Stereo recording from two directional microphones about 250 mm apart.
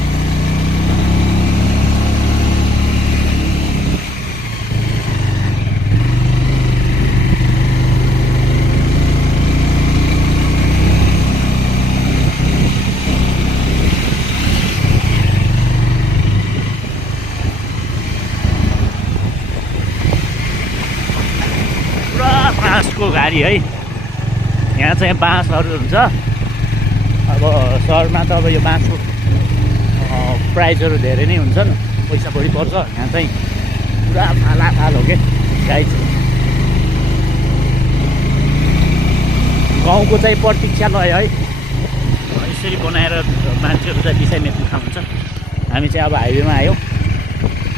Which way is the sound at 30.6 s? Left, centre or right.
Centre.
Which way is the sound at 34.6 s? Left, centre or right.
Centre.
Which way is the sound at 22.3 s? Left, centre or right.
Centre.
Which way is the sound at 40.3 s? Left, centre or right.
Centre.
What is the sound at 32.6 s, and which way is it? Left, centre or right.
Speech, centre.